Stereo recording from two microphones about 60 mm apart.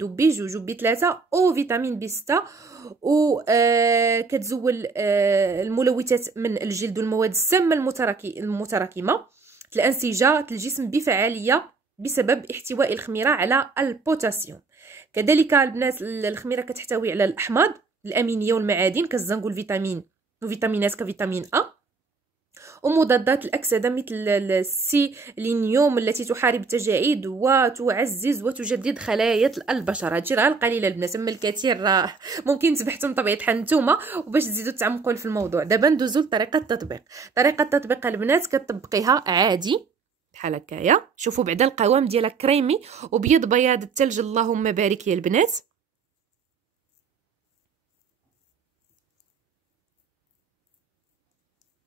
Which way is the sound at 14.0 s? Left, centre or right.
Right.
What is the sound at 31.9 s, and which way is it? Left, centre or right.
Speech, right.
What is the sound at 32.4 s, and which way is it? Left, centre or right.
A woman's voice, right.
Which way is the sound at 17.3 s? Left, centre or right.
Right.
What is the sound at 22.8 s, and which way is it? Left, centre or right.
Speech, right.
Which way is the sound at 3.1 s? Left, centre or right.
Right.